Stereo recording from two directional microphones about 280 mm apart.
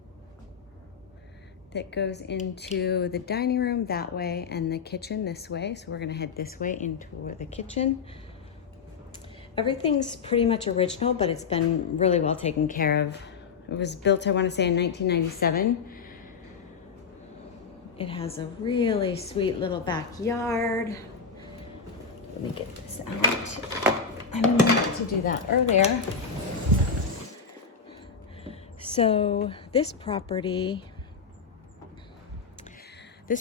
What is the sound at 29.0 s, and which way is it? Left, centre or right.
Speech, centre.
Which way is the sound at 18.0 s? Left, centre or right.
Centre.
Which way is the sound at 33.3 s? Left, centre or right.
Left.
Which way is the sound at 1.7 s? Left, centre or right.
Left.